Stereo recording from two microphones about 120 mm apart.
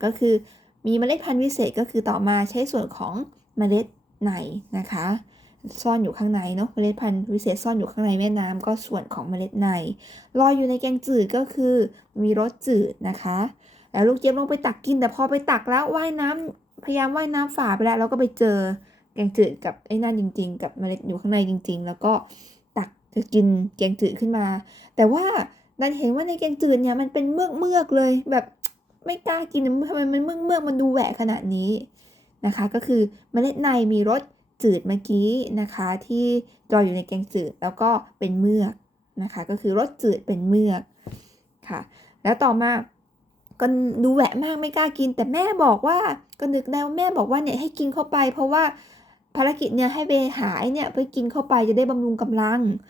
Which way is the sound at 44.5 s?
30° right (ahead or behind).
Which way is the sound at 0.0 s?
25° right (ahead or behind).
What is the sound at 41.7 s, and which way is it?
A woman's voice, 20° right (ahead or behind).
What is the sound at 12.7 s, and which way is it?
Speech, 60° right (ahead or behind).